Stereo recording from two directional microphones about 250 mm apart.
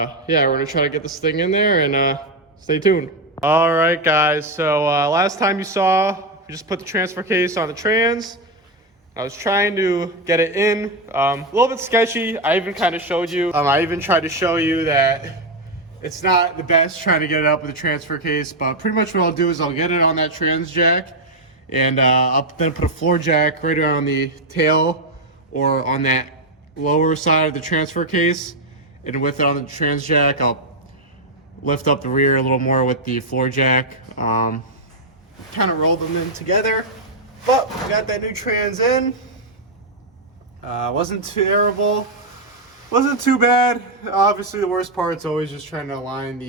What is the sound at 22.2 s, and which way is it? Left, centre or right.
Speech, left.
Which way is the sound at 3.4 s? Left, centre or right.
Centre.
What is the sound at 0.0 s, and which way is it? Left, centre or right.
Speech, left.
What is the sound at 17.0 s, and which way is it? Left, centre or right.
Speech, left.